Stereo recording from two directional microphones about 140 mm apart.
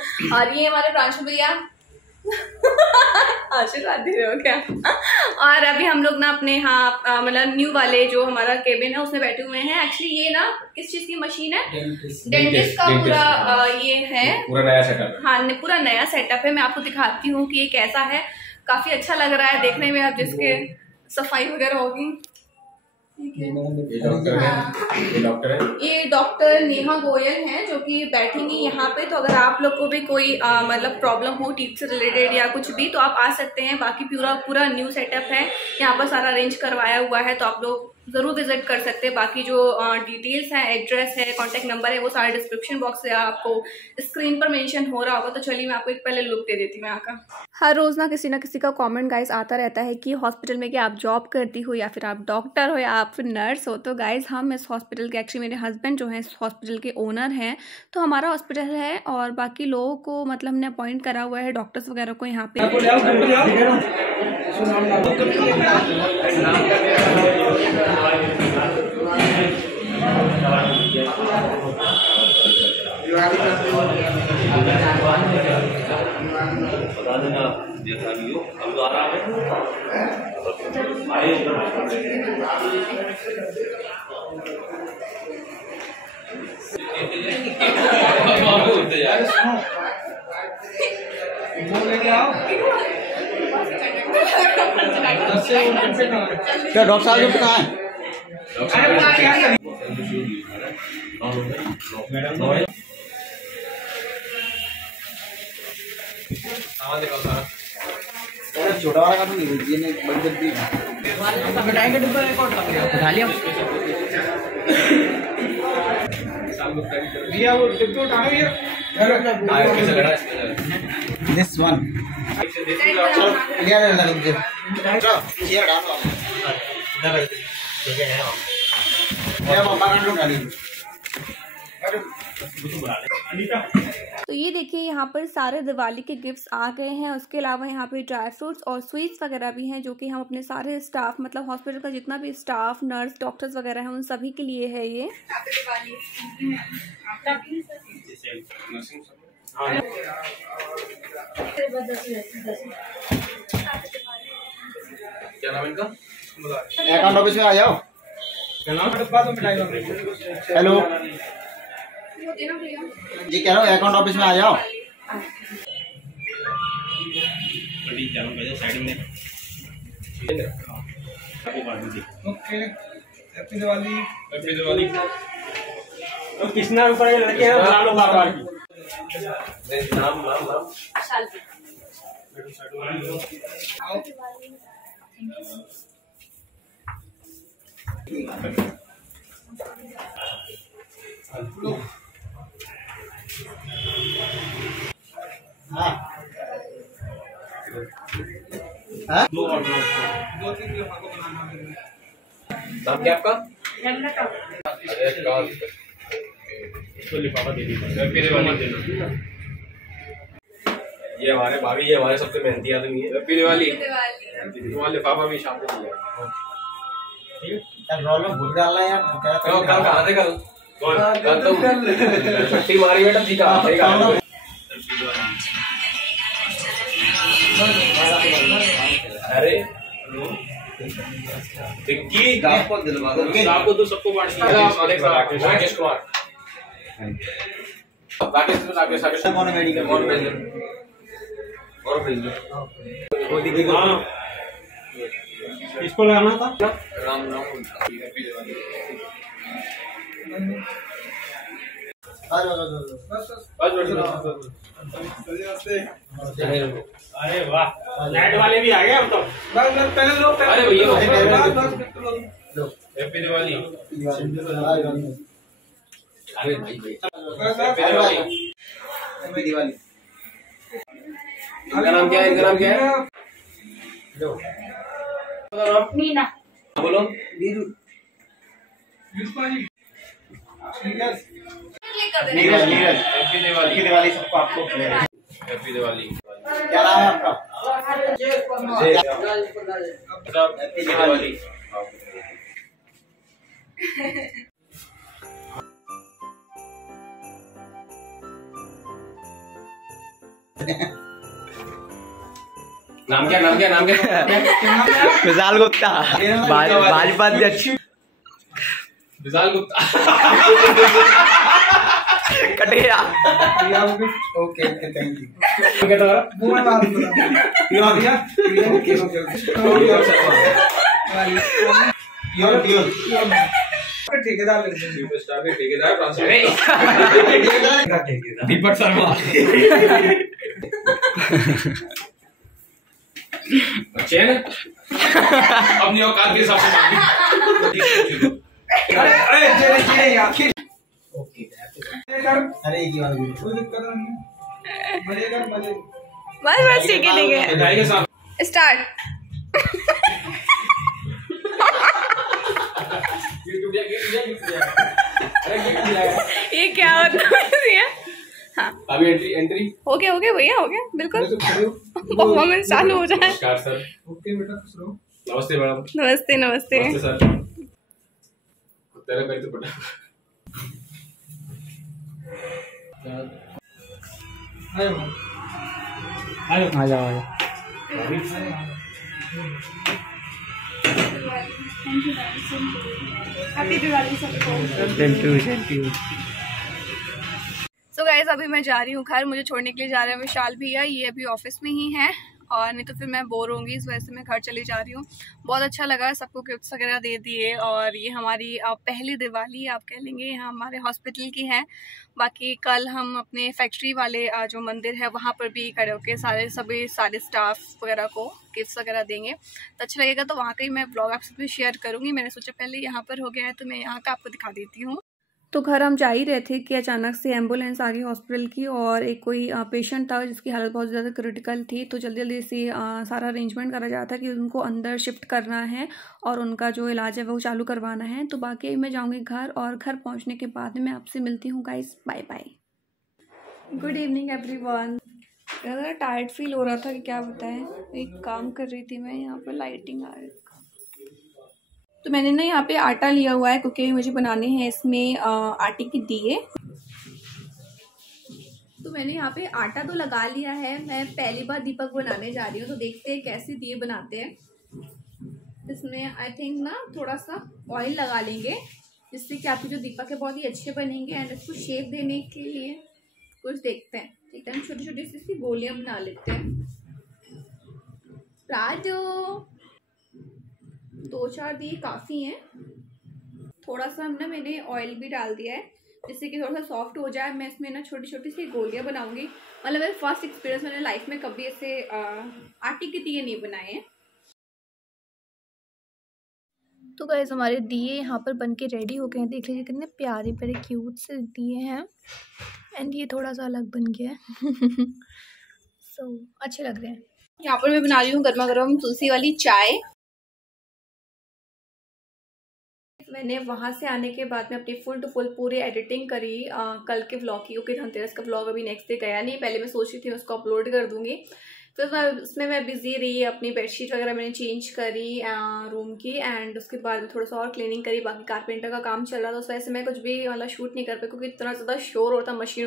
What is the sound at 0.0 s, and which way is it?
A woman's voice, 15° left (ahead or behind).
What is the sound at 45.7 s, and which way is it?
A woman's voice, 15° left (ahead or behind).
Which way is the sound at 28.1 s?
25° left (ahead or behind).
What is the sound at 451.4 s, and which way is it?
Speech, 20° left (ahead or behind).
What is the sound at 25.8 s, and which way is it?
Speech, 30° left (ahead or behind).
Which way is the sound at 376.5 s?
15° left (ahead or behind).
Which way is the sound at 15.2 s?
15° left (ahead or behind).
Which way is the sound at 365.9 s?
10° left (ahead or behind).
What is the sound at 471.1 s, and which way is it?
Speech, 20° left (ahead or behind).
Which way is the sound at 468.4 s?
25° left (ahead or behind).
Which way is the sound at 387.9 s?
15° left (ahead or behind).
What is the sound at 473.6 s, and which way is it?
A woman's voice, 10° right (ahead or behind).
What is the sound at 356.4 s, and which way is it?
A woman's voice, 10° left (ahead or behind).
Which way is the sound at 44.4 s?
25° left (ahead or behind).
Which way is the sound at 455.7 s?
15° left (ahead or behind).